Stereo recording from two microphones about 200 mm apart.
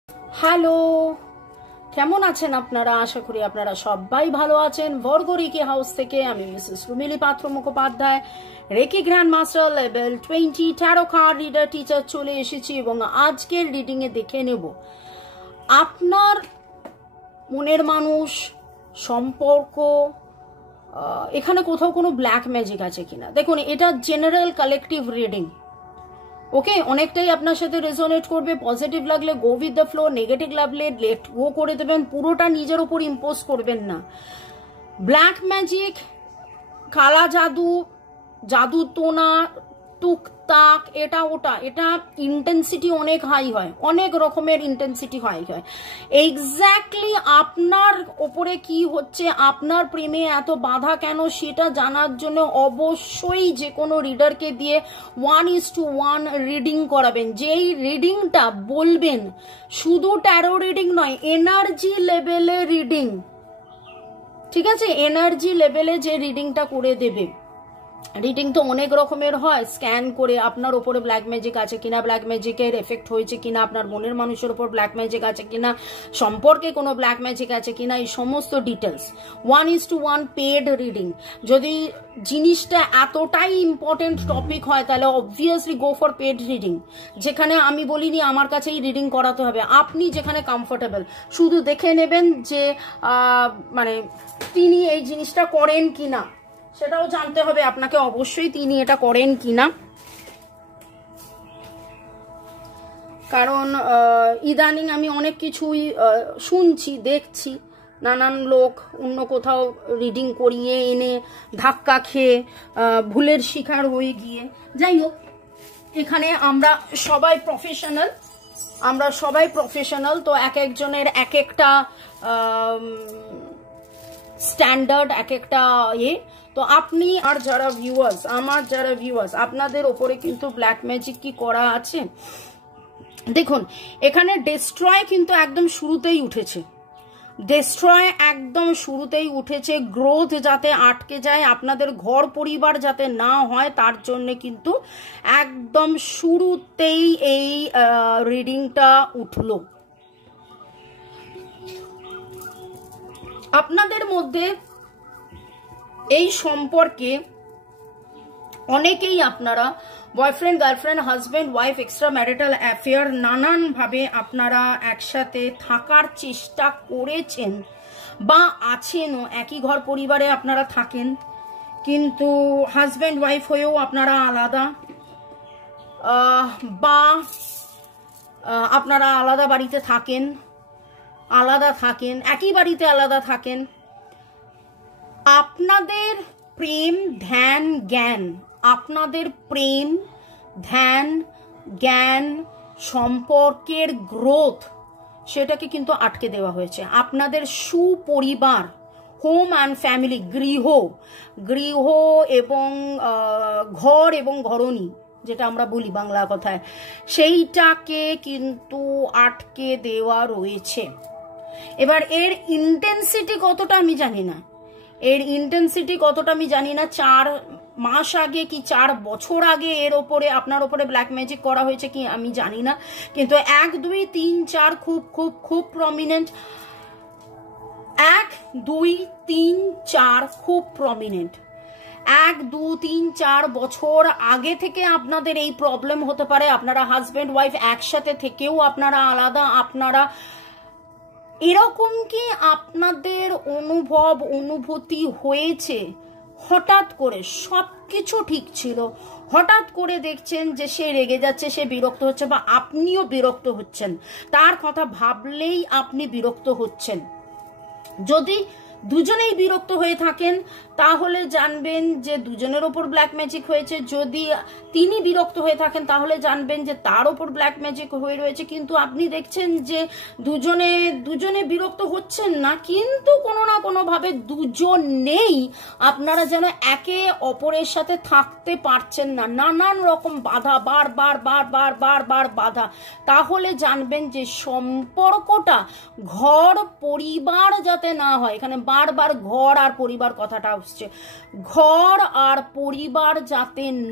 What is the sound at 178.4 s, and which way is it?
A woman's voice, 30° left (ahead or behind).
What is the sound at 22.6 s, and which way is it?
A woman's voice, 25° left (ahead or behind).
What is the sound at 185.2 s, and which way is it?
A woman's voice, 35° left (ahead or behind).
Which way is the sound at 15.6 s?
25° left (ahead or behind).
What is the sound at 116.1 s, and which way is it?
A woman's voice, 50° left (ahead or behind).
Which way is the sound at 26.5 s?
30° left (ahead or behind).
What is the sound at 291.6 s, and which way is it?
A woman's voice, 35° left (ahead or behind).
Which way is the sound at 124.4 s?
30° left (ahead or behind).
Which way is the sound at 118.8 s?
15° left (ahead or behind).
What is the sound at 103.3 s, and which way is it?
Speech, 15° right (ahead or behind).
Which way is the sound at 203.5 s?
40° left (ahead or behind).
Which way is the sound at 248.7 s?
35° left (ahead or behind).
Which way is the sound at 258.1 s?
35° left (ahead or behind).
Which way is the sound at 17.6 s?
25° left (ahead or behind).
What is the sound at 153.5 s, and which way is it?
Speech, 30° left (ahead or behind).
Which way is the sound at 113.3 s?
40° left (ahead or behind).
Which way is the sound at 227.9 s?
35° left (ahead or behind).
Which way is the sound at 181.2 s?
35° left (ahead or behind).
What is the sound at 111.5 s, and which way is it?
A woman's voice, 10° right (ahead or behind).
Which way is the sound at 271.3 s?
30° left (ahead or behind).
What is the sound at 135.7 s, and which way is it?
Speech, 35° left (ahead or behind).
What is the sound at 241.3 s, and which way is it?
A woman's voice, 30° left (ahead or behind).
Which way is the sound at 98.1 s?
40° left (ahead or behind).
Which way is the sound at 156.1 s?
30° left (ahead or behind).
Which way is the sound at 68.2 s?
25° left (ahead or behind).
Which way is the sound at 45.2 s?
25° left (ahead or behind).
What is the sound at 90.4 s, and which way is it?
A woman's voice, 25° left (ahead or behind).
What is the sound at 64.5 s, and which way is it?
A woman's voice, 25° left (ahead or behind).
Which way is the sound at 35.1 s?
30° left (ahead or behind).